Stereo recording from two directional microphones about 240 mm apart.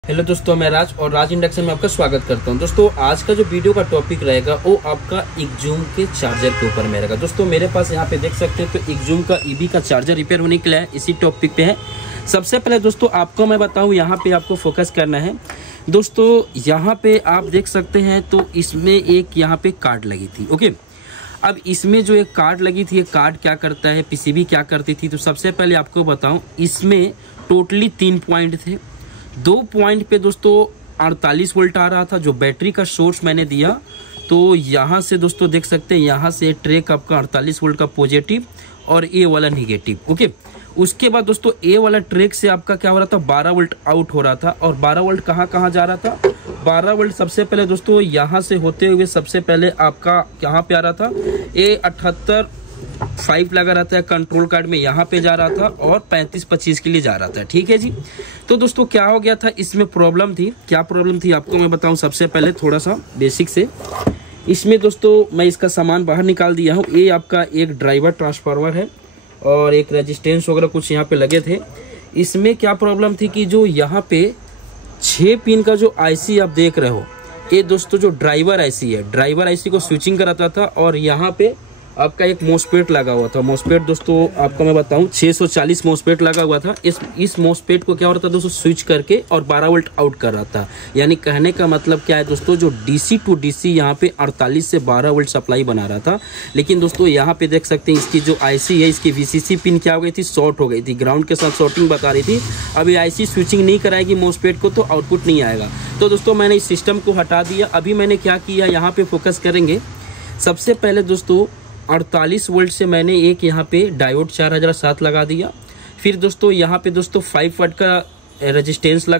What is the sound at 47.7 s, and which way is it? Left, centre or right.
Speech, right.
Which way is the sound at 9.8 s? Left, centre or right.
Right.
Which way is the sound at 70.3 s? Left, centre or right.
Right.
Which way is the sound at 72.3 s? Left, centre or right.
Right.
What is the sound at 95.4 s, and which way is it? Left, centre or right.
Speech, right.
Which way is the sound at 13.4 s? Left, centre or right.
Right.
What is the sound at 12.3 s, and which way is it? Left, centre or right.
Speech, right.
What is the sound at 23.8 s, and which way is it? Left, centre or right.
Speech, right.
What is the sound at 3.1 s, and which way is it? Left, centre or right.
Speech, centre.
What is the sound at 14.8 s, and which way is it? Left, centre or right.
Speech, right.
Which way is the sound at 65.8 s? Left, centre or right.
Right.